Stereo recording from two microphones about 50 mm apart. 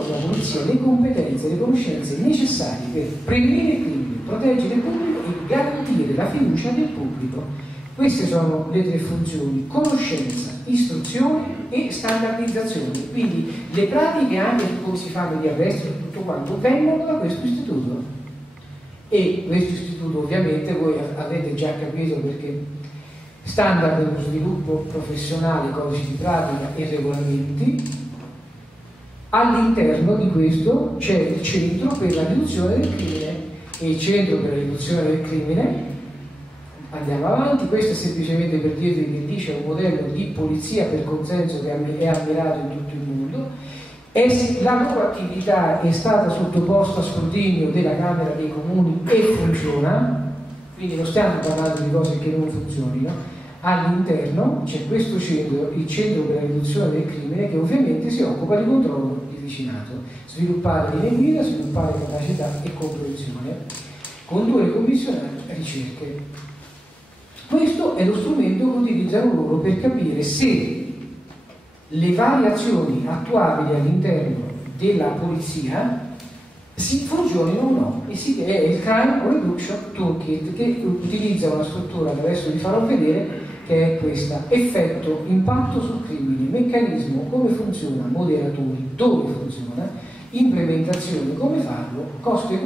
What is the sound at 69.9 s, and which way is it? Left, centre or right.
A man's voice, left.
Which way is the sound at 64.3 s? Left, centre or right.
Left.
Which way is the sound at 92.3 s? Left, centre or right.
Left.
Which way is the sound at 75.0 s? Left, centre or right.
Left.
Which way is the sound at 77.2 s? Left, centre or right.
Left.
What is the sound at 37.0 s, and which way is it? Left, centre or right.
Speech, left.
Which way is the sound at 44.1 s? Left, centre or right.
Left.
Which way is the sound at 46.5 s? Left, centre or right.
Left.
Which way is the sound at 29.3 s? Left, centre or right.
Left.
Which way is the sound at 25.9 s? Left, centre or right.
Left.